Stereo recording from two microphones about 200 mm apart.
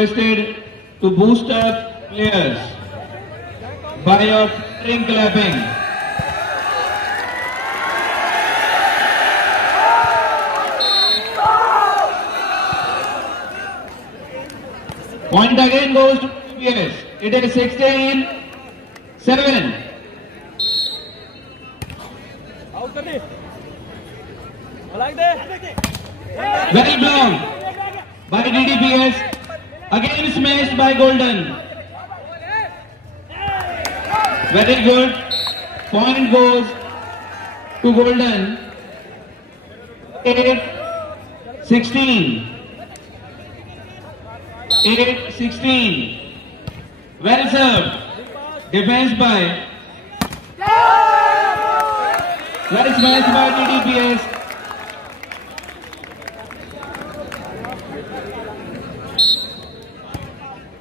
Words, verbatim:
requested to boost up players by your string clapping. Point again goes to T B S. It is sixteen seven. Well blocked by D D P S. Again smashed by Golden. Very good. Point goes to Golden. eight sixteen. eight sixteen. Well served. Defense by. Well smashed by D D P S.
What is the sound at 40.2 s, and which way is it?
A man's voice, 35° left (ahead or behind).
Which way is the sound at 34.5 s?
35° left (ahead or behind).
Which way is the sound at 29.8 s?
35° left (ahead or behind).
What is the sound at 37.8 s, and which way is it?
A man's voice, 35° left (ahead or behind).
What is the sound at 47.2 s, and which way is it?
A man's voice, 35° left (ahead or behind).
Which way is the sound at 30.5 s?
35° left (ahead or behind).